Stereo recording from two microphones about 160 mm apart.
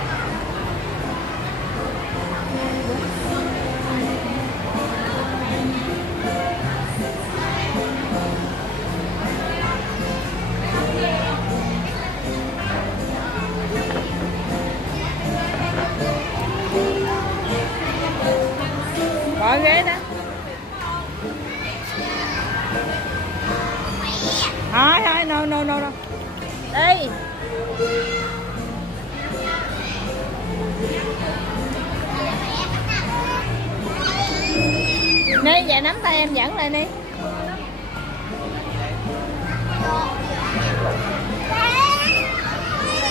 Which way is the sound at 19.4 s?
25° right (ahead or behind).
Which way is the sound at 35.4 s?
25° right (ahead or behind).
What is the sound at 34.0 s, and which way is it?
Music, 90° right.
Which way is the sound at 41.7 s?
5° right (ahead or behind).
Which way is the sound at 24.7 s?
15° right (ahead or behind).